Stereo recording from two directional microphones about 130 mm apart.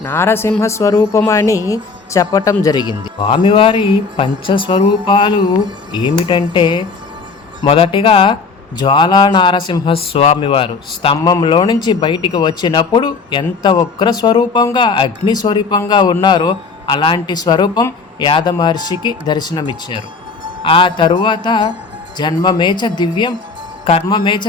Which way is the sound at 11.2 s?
25° left (ahead or behind).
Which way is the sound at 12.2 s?
35° left (ahead or behind).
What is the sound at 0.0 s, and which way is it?
Speech, 20° left (ahead or behind).